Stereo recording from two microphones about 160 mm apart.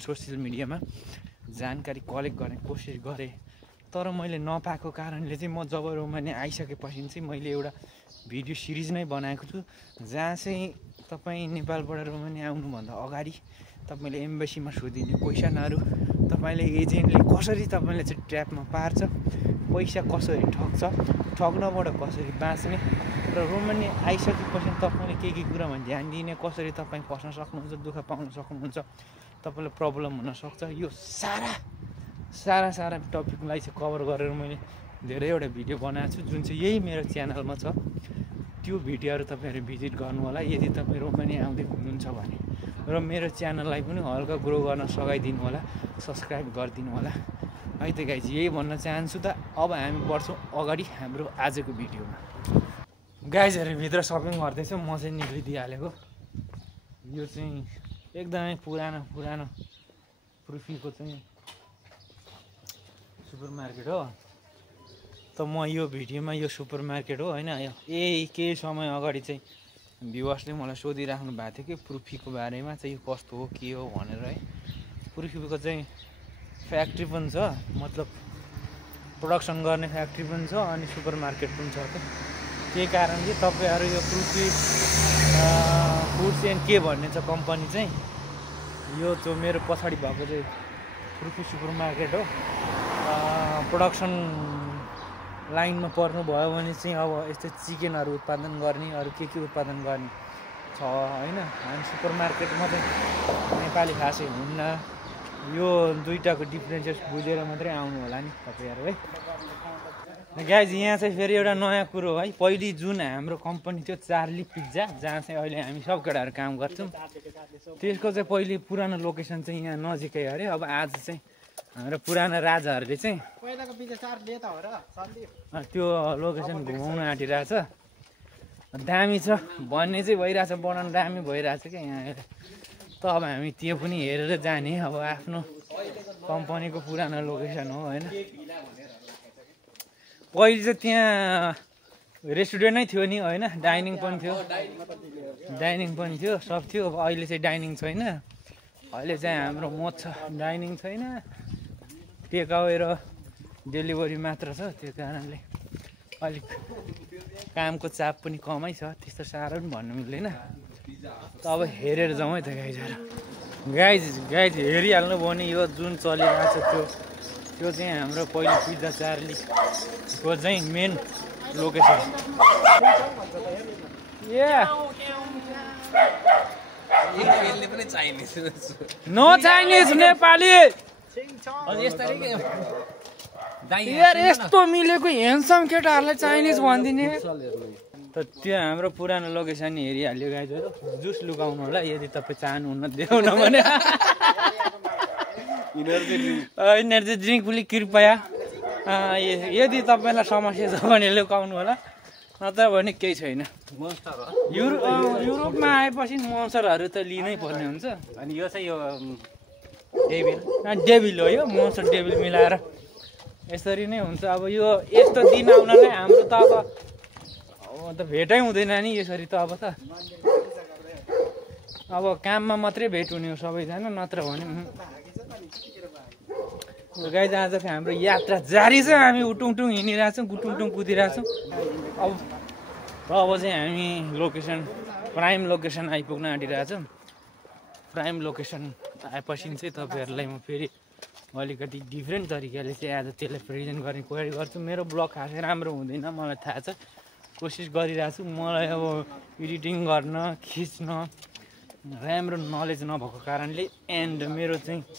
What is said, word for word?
Social मिडियामा जानकारी collect गर्ने कोसिस गरेँ, तर मैले नपाएको कारणले चाहिँ म जब रोमानिया आइसकेपछि चाहिँ मैले एउटा भिडियो सिरिज नै बनाएको छु, जहाँ चाहिँ तपाईँ नेपालबाट रोमानिया आउनुभन्दा अगाडि तपाईँले एम्बेसीमा सोधिने क्वेसनहरू, तपाईँले एजेन्टले कसरी तपाईँले चाहिँ ट्र्यापमा पार्छ, पैसा कसरी ठग्छ, ठग्नबाट कसरी बाँच्ने र रोमानिया आइसकेपछि तपाईँले के के कुरामा ध्यान दिने, कसरी तपाईँ फस्न सक्नुहुन्छ, दुःख पाउन सक्नुहुन्छ, तपाईँलाई प्रब्लम हुनसक्छ, यो सारा सारा सारा टपिकलाई चाहिँ कभर गरेर मैले धेरैवटा भिडियो बनाएको छु, जुन चाहिँ यही मेरो च्यानलमा छ। त्यो भिडियोहरू तपाईँहरू भिजिट गर्नु होला यदि तपाईँ रोमानिया आउँदै हुनुहुन्छ भने, र मेरो च्यानललाई पनि हल्का ग्रो गर्न सघाइदिनु होला, सब्सक्राइब गरिदिनु होला है त गाइज। यही भन्न चाहन्छु त। अब हामी बढ्छौँ अगाडि हाम्रो आजको भिडियोमा। गाइजहरू भित्र सपिङ गर्दैछ, म चाहिँ निक्लिदिइहालेको। यो चाहिँ एकदमै पुरानो पुरानो प्रुफीको चाहिँ सुपर मार्केट हो। त म यो भिडियोमा यो सुपर मार्केट हो होइन, यही केही समय अगाडि चाहिँ भ्युवर्सले मलाई सोधिराख्नु भएको थियो कि प्रुफीको बारेमा चाहिँ यो कस्तो हो के हो भनेर है। प्रुफीको चाहिँ फ्याक्ट्री पनि छ, मतलब प्रोडक्सन गर्ने फ्याक्ट्री पनि छ अनि सुपर मार्केट पनि छ। त्यही कारणले तपाईँहरू यो प्रुफी फुड्स एन्ड के भन्ने छ कम्पनी चाहिँ, यो चाहिँ मेरो पछाडि भएको चाहिँ प्रुफी सुपर मार्केट हो। प्रोडक्सन लाइनमा पर्नुभयो भने चाहिँ अब यस्तो चिकनहरू उत्पादन गर्ने, अरू के के उत्पादन गर्ने छ होइन। हामी सुपर मार्केटमा चाहिँ नेपाली खासै हुन्न, यो दुईटाको डिफ्रेन्सेस बुझेर मात्रै आउनु होला नि तपाईँहरू है। गाइज यहाँ चाहिँ फेरि एउटा नयाँ कुरो है, पहिले जुन हाम्रो कम्पनी थियो चार्ली पिज्जा, जहाँ चाहिँ अहिले हामी सब केटाहरू काम गर्छौँ, त्यसको चाहिँ पहिले पुरानो लोकेसन चाहिँ यहाँ नजिकै अरे। अब आज चाहिँ हाम्रो पुरानो राजाहरूले चाहिँ त्यो लोकेसन घुमाउन आँटिरहेछ। दामी छ भन्ने चाहिँ भइरहेछ, बनाउनु दामी भइरहेछ क्या यहाँ। त अब हामी त्यो पनि हेरेर जाने, अब आफ्नो कम्पनीको पुरानो लोकेसन हो होइन। पहिले चाहिँ त्यहाँ रेस्टुरेन्ट नै थियो नि होइन, डाइनिङ पनि थियो, डाइनिङ पनि थियो, सब थियो। अब अहिले चाहिँ डाइनिङ छैन, अहिले चाहिँ हाम्रो मोज छ, डाइनिङ छैन, टेकअवे र डेलिभरी मात्र छ। त्यो कारणले अलिक कामको चाप पनि कमै छ, त्यस्तो साह्रो पनि भन्नु मिल्दैन। त अब हेरेर जाउँ है त गाइजहरू। गाइज गाइज हेरिहाल्नु भयो भने यो जुन चलिरहेको छ त्यो त्यो चाहिँ हाम्रो पहिलो पिज्जा चार्लीको चाहिँ main location. No Chinese Nepali यार, यस्तो मिलेको ह्यान्डसम केटाहरूलाई चाइनिज भनिदिने। त त्यो हाम्रो पुरानो लोकेसन हेरिहाल्यो गाइजहरू, जुस लुकाउनु होला यदि तपाईँ चाहनुहुन्न देखाउन भने। इनर्जी ड्रिङ्क पनि कृपया, यदि तपाईँलाई समस्या छ भने लुकाउनु होला, नत्र भने केही छैन। युरो युरोपमा आएपछि मोन्स्टरहरू त लिनै पर्ने हुन्छ। अनि यो चाहिँ यो डेभिल डेभिल हो, यो मोन्स्टर डेभिल मिलाएर यसरी नै हुन्छ। अब यो यस्तो दिन आउनलाई हाम्रो त अब अब त भेटै हुँदैन नि यसरी त। अब त अब काममा मात्रै भेट हुने हो सबैजना, नत्र भने गाइज आज हाम्रो यात्रा जारी छ। हामी उटुङटुङ हिँडिरहेछौँ, गुटुङटुङ कुदिरहेछौँ। अब अब चाहिँ हामी लोकेसन प्राइम लोकेसन आइपुग्न आँटिरहेछौँ। प्राइम लोकेसन आएपछि चाहिँ तपाईँहरूलाई म फेरि अलिकति डिफ्रेन्ट तरिकाले चाहिँ आज त्यसलाई प्रेजेन्ट गर्ने कोसिस गर्छु। मेरो ब्लग खासै राम्रो हुँदैन मलाई थाहा छ, कोसिस गरिरहेको छु। मलाई अब एडिटिङ गर्न खिच्न राम्रो नलेज नभएको कारणले एन्ड मेरो चाहिँ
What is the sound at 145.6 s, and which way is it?
Speech, 10° left (ahead or behind).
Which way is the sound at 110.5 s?
5° left (ahead or behind).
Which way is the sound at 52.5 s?
15° left (ahead or behind).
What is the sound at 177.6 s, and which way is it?
A man's voice, 90° left.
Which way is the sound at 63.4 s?
Centre (ahead or behind).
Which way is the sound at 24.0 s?
Centre (ahead or behind).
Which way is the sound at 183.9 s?
5° right (ahead or behind).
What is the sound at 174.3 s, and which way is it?
Speech, 10° left (ahead or behind).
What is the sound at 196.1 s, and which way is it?
Speech, 5° left (ahead or behind).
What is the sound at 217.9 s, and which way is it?
Speech, 5° left (ahead or behind).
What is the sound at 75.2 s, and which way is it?
Speech, 5° left (ahead or behind).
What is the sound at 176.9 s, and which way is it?
Bow-wow, 70° right (ahead or behind).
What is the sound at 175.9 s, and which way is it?
Speech, 70° right (ahead or behind).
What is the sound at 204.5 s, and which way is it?
Speech, 5° left (ahead or behind).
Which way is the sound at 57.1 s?
Centre (ahead or behind).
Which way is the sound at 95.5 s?
15° left (ahead or behind).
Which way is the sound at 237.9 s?
5° left (ahead or behind).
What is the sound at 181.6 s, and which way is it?
Speech, 30° right (ahead or behind).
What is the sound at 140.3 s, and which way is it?
Speech, 5° left (ahead or behind).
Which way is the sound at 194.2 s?
10° left (ahead or behind).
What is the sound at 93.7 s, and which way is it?
Speech, 5° left (ahead or behind).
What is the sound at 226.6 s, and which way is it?
Speech, 10° left (ahead or behind).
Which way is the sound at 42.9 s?
5° left (ahead or behind).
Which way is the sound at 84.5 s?
90° left.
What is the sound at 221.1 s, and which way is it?
Dog, 70° right (ahead or behind).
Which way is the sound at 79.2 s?
5° left (ahead or behind).